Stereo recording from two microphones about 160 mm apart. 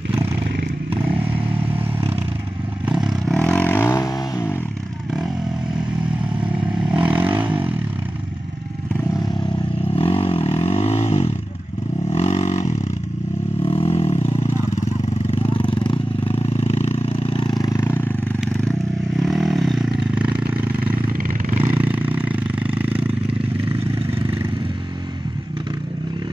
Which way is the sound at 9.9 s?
35° left (ahead or behind).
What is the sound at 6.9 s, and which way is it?
Vehicle, 10° right (ahead or behind).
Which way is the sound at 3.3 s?
10° left (ahead or behind).